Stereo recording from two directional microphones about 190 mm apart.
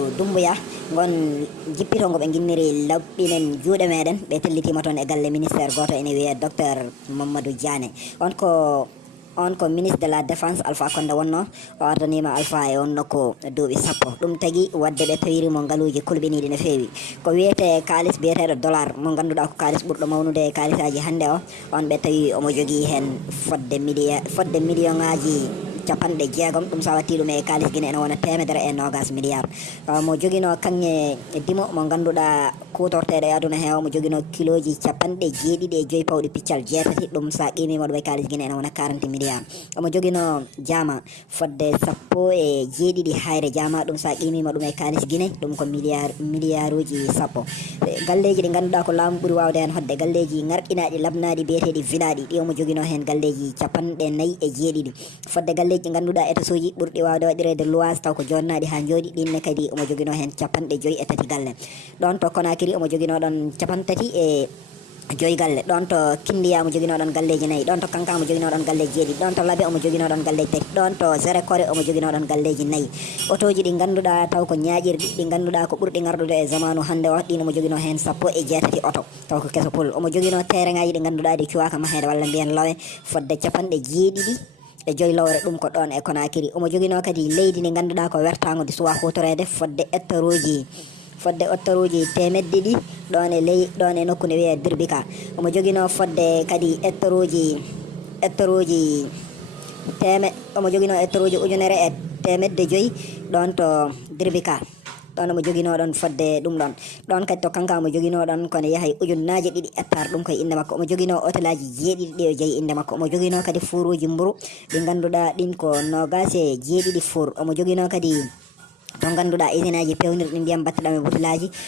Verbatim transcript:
Dumbuya gon jippitogo ɓe guinniri laɓɓinen juuɗe meɗen ɓe tellitima toon e galle ministére goto ene wiye docteur Mamadou Diané on ko on ko ministre de la défense Alpha Condé wonno o ardanima Alpha e on nokko duuɓi sappo ɗum tagui wadde ɓe tawirimo ngaaluji kulɓiniɗi no fewi ko wiyete kalis biyeteɗo dollar mo ganduɗa ko kalis ɓurɗo mawnude e kalisaji hande o on ɓe tawi omo jogui hen fodde million fodde million ngaji capanɗe jeegom ɗum sa watti ɗum e kalis guine ene wona temedere e nogas milliard mo joguino kanŋe dimo mo ganduɗa kutorteɗo e aduna he o mo joguino kiloji capanɗe jeeɗiɗi e joyi pawɗi piccal jeetati ɗum sa qimima ɗum e kalis guine ene wona quarante milliard omo joguino jama fodde sappo e jeeɗiɗi hayre jama ɗum sa qimima ɗum e kalis guine ɗum ko milliard milliard uji sappo galleji ɗi ganduɗa ko laamu ɓuuri wawde hen hodde galleji ngarqinaɗi labnaɗi biyeteɗi vilaɗi ɗi omo joguino hen galleji capanɗe nayyi e jeeɗiɗi fodde galleji ɗi ganduɗa états uji ɓurɗi wawde waɗirede loise taw ko jonnaɗi ha jooɗi ɗinne kadi omo joguino hen capanɗe joyyi e tati galle ɗon to Conakry omo joguino ɗon capantati e joyi galle ɗon to Kindiya omo joguino ɗon galleji nayyi ɗon to Kanka omo joguino ɗon galleji jeeɗiɗi ɗon to Labe omo joguino ɗon galleji tati ɗon to Zere Kore omo joguino ɗon galleji nayyi otoji ɗi ganduɗa taw ko ñaaƴirɗi ɗi ganduɗa ko ɓurɗi gardude e zamanu hande o ɗin omo joguino hen sappo e jeetati oto taw ko keso pol omo joguino terrain ngaji ɗi ganduɗa ɗi cuwaka mahede walla mbiyen lowe fodde capanɗe jeeɗiɗi e joyi lowre ɗum ko ɗon e Conakry omo joguino kadi leydi ndi ganduɗa ko wertago ndi suwa hutorede fodde hectare uji fodde hectare uji temedde ɗiɗi ɗon e ley ɗon e nokku ne wiye Birbika omo joguino fodde kadi hectare uji hectare uji teme omo joguino hectare uji ujunere e temedde joyyi ɗon to Birbika ɗon omo joguino ɗon fodde ɗum ɗon ɗon kadi to Kanka omo joguino ɗon kone yahay ujunnaje ɗiɗi hectare ɗum koye inde makko omo joguino hôtel aji jeeɗiɗi ɗi o jeeyi inde makko omo joguino kadi fuuruji mburu ɗi ganduɗa ɗin ko nogas e jeeɗiɗi four omo joguino kadi to ganduɗa usine aji pewnirɗi ndiyam batteɗam e butillaji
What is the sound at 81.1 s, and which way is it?
Speech, 35° left (ahead or behind).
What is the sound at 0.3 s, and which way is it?
Speech, 35° left (ahead or behind).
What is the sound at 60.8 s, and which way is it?
Speech, 35° left (ahead or behind).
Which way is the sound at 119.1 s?
35° left (ahead or behind).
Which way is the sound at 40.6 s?
35° left (ahead or behind).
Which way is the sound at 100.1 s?
35° left (ahead or behind).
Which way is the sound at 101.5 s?
35° left (ahead or behind).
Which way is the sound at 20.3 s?
35° left (ahead or behind).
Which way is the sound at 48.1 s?
35° left (ahead or behind).